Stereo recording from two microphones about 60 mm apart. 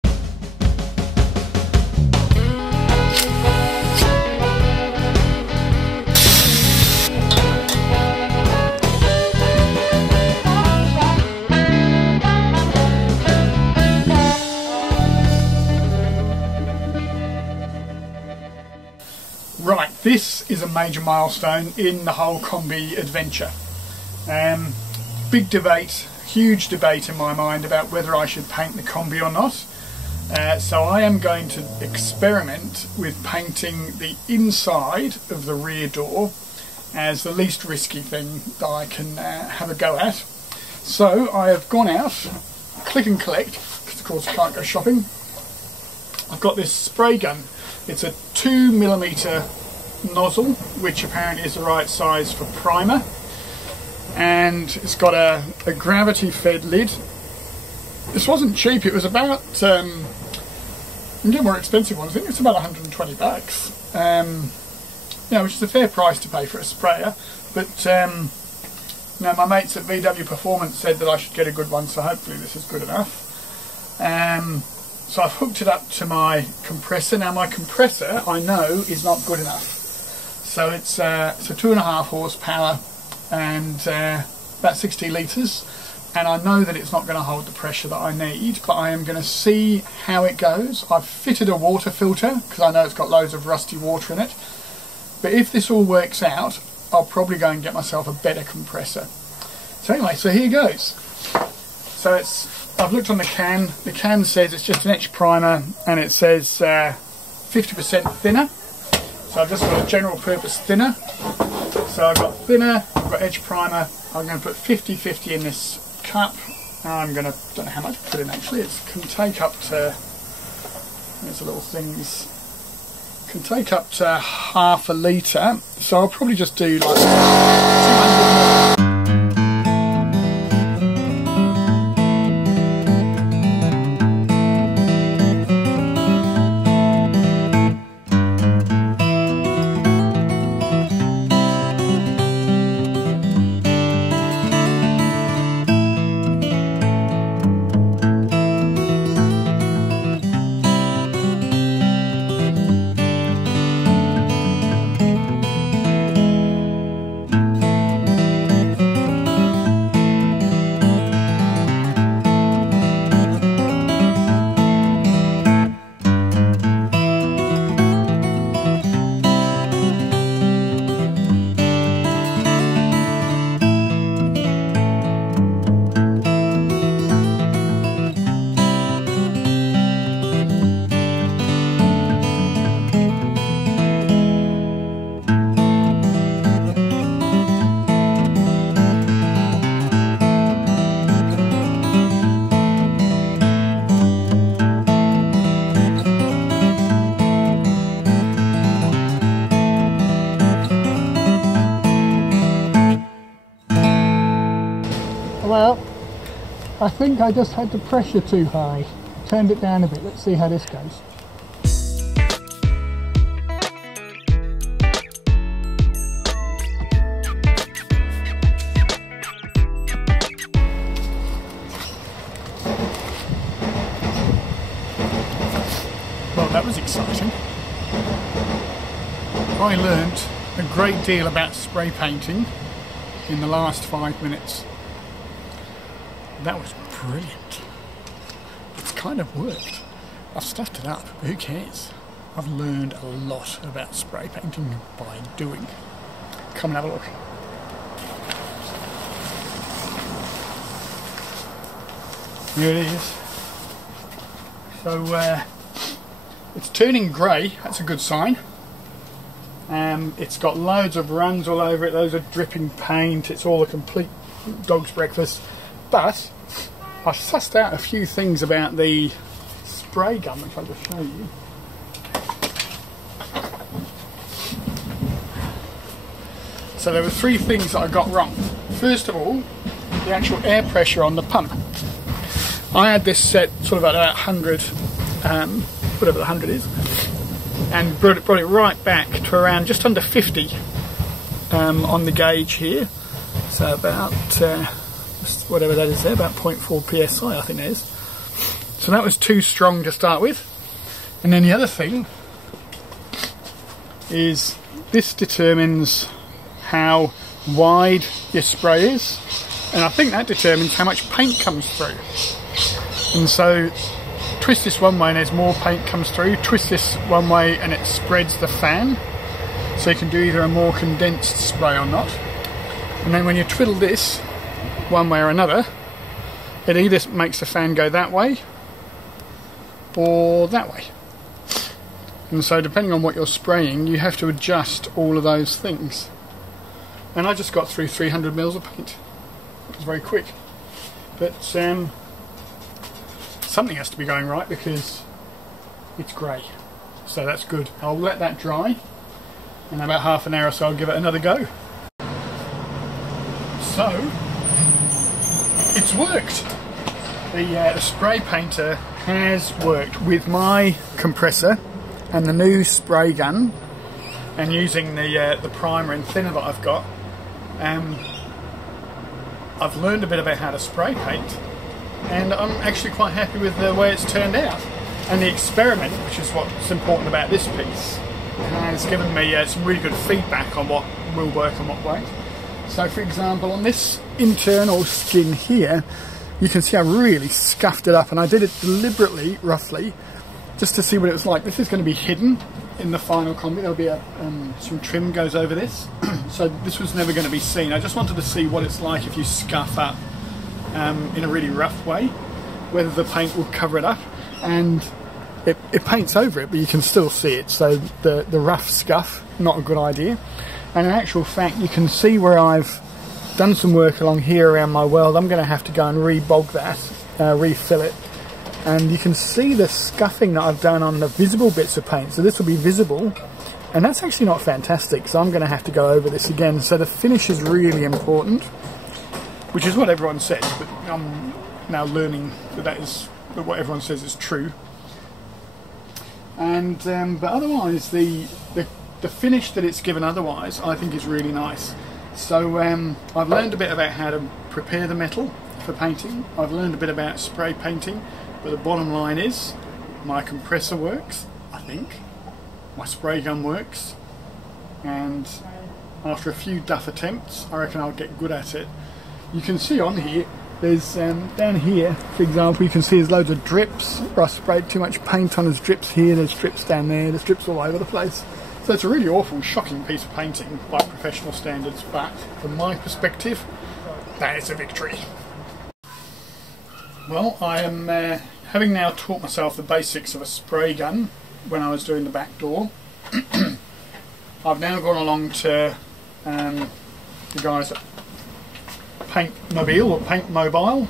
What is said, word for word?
Right, this is a major milestone in the whole Combi adventure. Um, big debate, huge debate in my mind about whether I should paint the Combi or not. Uh, so I am going to experiment with painting the inside of the rear door as the least risky thing that I can uh, have a go at. So I have gone out, click and collect, because of course I can't go shopping. I've got this spray gun. It's a two millimeter nozzle, which apparently is the right size for primer, and it's got a, a gravity fed lid. This wasn't cheap. It was about um, you can get more expensive ones. I think it's about one hundred and twenty bucks. Um, yeah, which is a fair price to pay for a sprayer. But um, you know, my mates at V W Performance said that I should get a good one, so hopefully this is good enough. Um, So I've hooked it up to my compressor. Now my compressor, I know, is not good enough. So it's, uh, it's a two and a half horsepower and uh, about sixty litres. And I know that it's not going to hold the pressure that I need, but I am going to see how it goes. I've fitted a water filter because I know it's got loads of rusty water in it. But if this all works out, I'll probably go and get myself a better compressor. So anyway, so here goes. So it's I've looked on the can. The can says it's just an etch primer, and it says uh, fifty percent thinner. So I've just got a general purpose thinner. So I've got thinner, I've got etch primer. I'm going to put fifty fifty in this cup. I'm going to, don't know how much to put in actually. It can take up to, there's a little things, can take up to half a litre. So I'll probably just do like two hundred mil. Well, I think I just had the pressure too high. Turned it down a bit. Let's see how this goes. Well, that was exciting. I learnt a great deal about spray painting in the last five minutes. That was brilliant. It's kind of worked. I've stuffed it up, who cares? I've learned a lot about spray painting by doing. Come and have a look. Here it is. So uh, It's turning grey, that's a good sign. Um, it's got loads of runs all over it, those are dripping paint, it's all a complete dog's breakfast. But I sussed out a few things about the spray gun, which I'll just show you. So there were three things that I got wrong. First of all, the actual air pressure on the pump. I had this set sort of at about one hundred, um, whatever the one hundred is, and brought it, brought it right back to around just under fifty um, on the gauge here. So about, uh, whatever that is there, about zero point four P S I I think that is. So that was too strong to start with. And then the other thing is this determines how wide your spray is, and I think that determines how much paint comes through. And so twist this one way and there's more paint comes through, twist this one way and it spreads the fan, so you can do either a more condensed spray or not. And then when you twiddle this one way or another, it either makes the fan go that way or that way. And so depending on what you're spraying, you have to adjust all of those things. And I just got through three hundred mils of paint. It was very quick. But um, something has to be going right because it's grey. So that's good. I'll let that dry. In about half an hour or so I'll give it another go. So, it's worked. The, uh, the spray painter has worked with my compressor and the new spray gun, and using the, uh, the primer and thinner that I've got. Um, I've learned a bit about how to spray paint, and I'm actually quite happy with the way it's turned out. And the experiment, which is what's important about this piece, has given me uh, some really good feedback on what will work and what won't. So for example, on this internal skin here, you can see I really scuffed it up, and I did it deliberately, roughly, just to see what it was like. This is going to be hidden in the final combi. There'll be a, um, some trim goes over this, so this was never going to be seen. I just wanted to see what it's like if you scuff up um, in a really rough way, whether the paint will cover it up, and it, it paints over it, but you can still see it. So the, the rough scuff, not a good idea. And in actual fact, you can see where I've done some work along here around my weld. I'm going to have to go and re-bog that, uh, refill it. And you can see the scuffing that I've done on the visible bits of paint. So this will be visible, and that's actually not fantastic. So I'm going to have to go over this again. So the finish is really important, which is what everyone says, but I'm now learning that that is that what everyone says is true. And um, but otherwise, the, the the finish that it's given otherwise, I think is really nice. So um, I've learned a bit about how to prepare the metal for painting. I've learned a bit about spray painting. But the bottom line is, my compressor works, I think, my spray gun works, and after a few duff attempts, I reckon I'll get good at it. You can see on here, there's, um, down here, for example, you can see there's loads of drips, where I sprayed too much paint on. There's drips here, there's drips down there, there's drips all over the place. So it's a really awful, shocking piece of painting by professional standards, but from my perspective, that is a victory. Well, I am, uh, having now taught myself the basics of a spray gun when I was doing the back door, I've now gone along to um, the guys at Paint Mobile, or Paint Mobile,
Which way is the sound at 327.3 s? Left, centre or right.
Centre.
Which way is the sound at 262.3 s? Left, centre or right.
Left.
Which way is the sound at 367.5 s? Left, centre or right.
Centre.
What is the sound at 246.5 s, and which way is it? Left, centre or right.
Speech, centre.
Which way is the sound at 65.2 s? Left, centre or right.
Centre.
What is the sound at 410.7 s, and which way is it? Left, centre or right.
Speech, right.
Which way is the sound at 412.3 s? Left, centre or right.
Right.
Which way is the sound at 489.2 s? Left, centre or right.
Centre.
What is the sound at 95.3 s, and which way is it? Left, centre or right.
Speech, centre.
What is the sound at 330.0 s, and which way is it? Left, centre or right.
Speech, centre.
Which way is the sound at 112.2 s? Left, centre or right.
Centre.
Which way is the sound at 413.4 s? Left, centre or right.
Right.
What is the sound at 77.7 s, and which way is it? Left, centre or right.
Speech, left.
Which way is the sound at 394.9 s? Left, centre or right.
Centre.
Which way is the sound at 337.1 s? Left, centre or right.
Centre.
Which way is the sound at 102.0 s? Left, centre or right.
Centre.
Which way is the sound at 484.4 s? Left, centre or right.
Centre.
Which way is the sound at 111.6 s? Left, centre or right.
Centre.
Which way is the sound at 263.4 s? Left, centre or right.
Left.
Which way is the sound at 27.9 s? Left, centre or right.
Centre.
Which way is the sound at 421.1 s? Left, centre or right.
Right.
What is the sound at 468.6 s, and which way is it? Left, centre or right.
Speech, right.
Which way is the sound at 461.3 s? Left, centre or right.
Right.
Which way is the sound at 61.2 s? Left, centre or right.
Centre.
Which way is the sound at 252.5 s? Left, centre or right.
Right.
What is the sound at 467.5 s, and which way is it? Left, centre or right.
Speech, right.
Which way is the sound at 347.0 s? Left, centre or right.
Right.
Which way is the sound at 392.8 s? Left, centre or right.
Centre.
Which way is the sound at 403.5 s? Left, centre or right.
Right.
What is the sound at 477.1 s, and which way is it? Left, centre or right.
Speech, centre.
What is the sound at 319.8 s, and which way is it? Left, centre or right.
Speech, centre.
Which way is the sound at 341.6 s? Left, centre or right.
Centre.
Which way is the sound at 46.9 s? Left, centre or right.
Centre.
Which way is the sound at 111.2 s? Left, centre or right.
Centre.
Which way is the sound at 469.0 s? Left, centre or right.
Right.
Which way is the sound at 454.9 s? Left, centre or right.
Centre.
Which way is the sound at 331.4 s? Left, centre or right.
Centre.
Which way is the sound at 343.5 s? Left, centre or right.
Centre.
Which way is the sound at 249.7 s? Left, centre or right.
Right.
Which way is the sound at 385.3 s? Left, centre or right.
Right.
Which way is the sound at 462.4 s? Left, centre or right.
Right.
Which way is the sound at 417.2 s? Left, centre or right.
Right.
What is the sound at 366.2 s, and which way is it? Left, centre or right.
Speech, centre.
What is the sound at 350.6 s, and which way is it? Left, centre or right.
Speech, centre.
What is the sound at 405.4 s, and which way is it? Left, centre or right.
Speech, right.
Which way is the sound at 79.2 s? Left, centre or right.
Left.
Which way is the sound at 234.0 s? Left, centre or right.
Centre.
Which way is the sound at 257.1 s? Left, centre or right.
Centre.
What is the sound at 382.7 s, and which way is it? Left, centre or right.
Speech, centre.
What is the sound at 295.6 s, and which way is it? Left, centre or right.
Speech, left.